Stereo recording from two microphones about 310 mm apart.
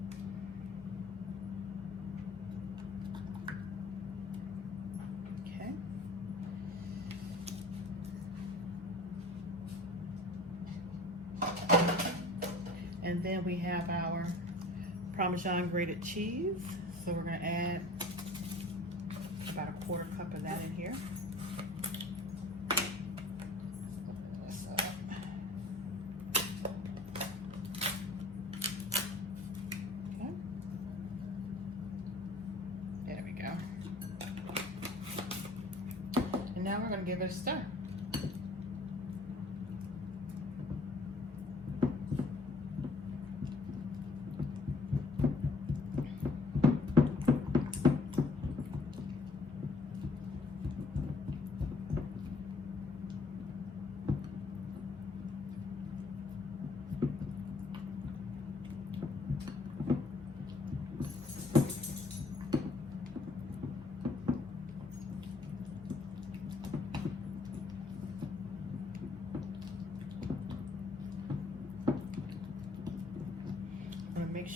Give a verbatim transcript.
Okay. And then we have our Parmesan grated cheese. So we're going to add about a quarter cup of that in here. Now we're going to give it a stir. Make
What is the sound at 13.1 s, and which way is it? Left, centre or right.
Speech, right.